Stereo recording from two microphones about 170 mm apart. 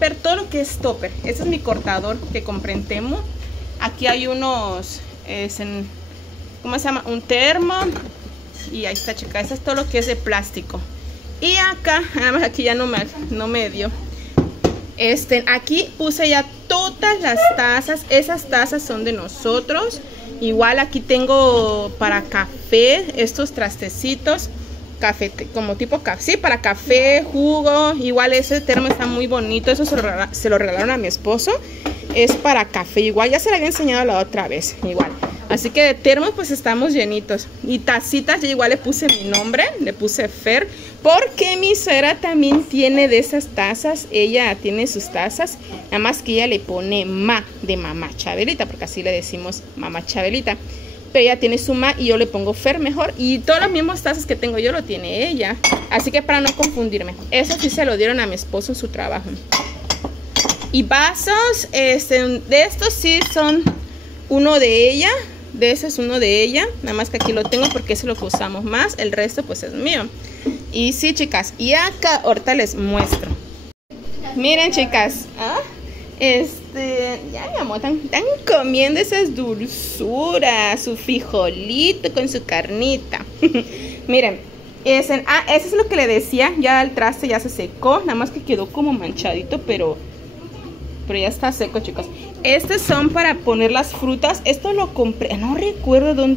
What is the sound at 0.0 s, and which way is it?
A woman's voice, 10° right (ahead or behind).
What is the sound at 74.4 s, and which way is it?
A woman's voice, centre (ahead or behind).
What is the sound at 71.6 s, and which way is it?
A woman's voice, 15° right (ahead or behind).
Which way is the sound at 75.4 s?
15° right (ahead or behind).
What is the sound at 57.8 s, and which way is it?
A woman's voice, 5° right (ahead or behind).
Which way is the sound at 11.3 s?
15° right (ahead or behind).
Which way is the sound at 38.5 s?
10° right (ahead or behind).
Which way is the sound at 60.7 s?
10° right (ahead or behind).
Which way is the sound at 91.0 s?
5° right (ahead or behind).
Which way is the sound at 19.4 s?
20° right (ahead or behind).